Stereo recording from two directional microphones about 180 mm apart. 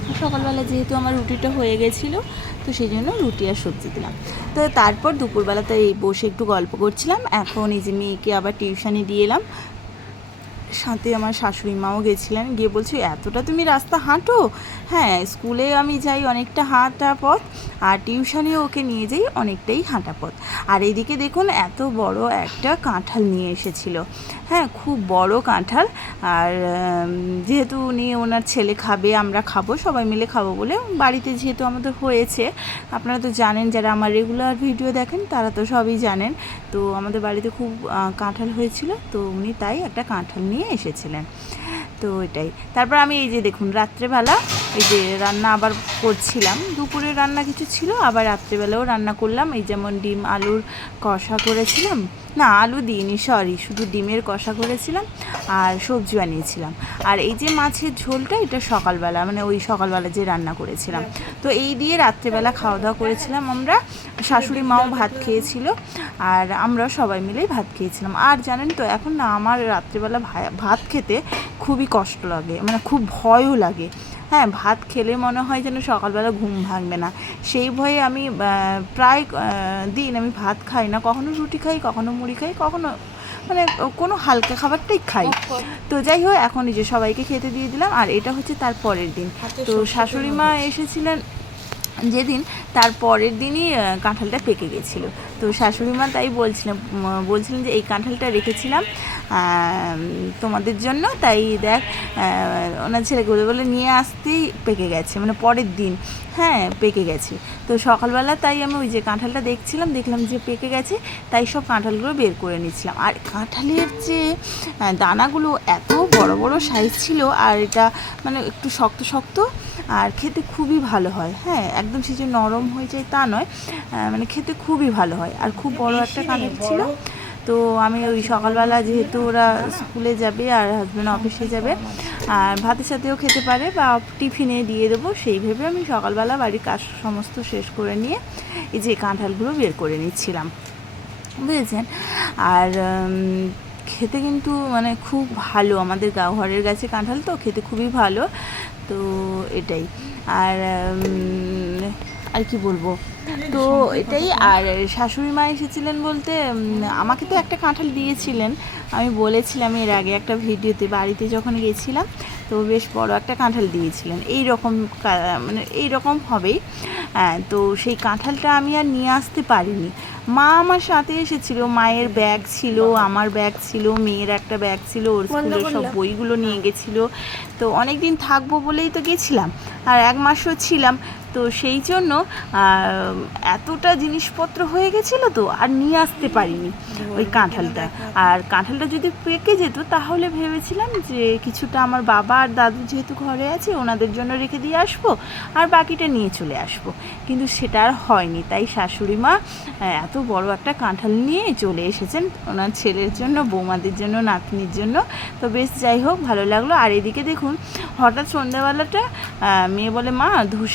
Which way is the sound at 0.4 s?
25° left (ahead or behind).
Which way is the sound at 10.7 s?
15° left (ahead or behind).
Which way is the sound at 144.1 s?
10° left (ahead or behind).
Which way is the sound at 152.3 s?
20° left (ahead or behind).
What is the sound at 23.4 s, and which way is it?
A woman's voice, 15° left (ahead or behind).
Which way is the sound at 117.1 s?
20° left (ahead or behind).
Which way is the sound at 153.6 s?
15° left (ahead or behind).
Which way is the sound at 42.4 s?
10° left (ahead or behind).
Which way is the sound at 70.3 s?
15° left (ahead or behind).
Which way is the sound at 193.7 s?
10° left (ahead or behind).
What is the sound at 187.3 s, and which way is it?
A woman's voice, 15° left (ahead or behind).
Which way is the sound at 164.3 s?
15° left (ahead or behind).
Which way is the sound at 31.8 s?
10° left (ahead or behind).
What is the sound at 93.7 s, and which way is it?
A woman's voice, 10° left (ahead or behind).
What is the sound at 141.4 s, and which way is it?
Speech, 10° left (ahead or behind).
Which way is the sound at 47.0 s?
10° left (ahead or behind).